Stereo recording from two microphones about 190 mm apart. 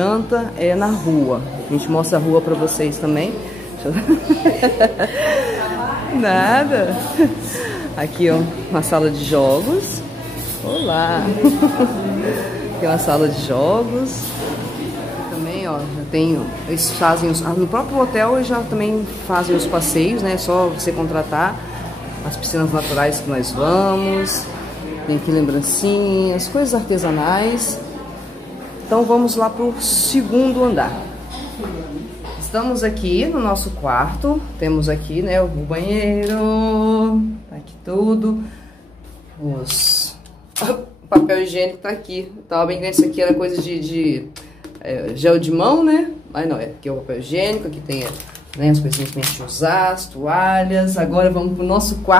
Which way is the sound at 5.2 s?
Centre (ahead or behind).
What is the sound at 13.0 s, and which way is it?
Speech, centre (ahead or behind).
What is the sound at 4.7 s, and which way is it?
A woman's voice, 15° right (ahead or behind).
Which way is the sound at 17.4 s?
Centre (ahead or behind).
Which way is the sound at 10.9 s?
10° left (ahead or behind).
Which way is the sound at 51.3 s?
20° left (ahead or behind).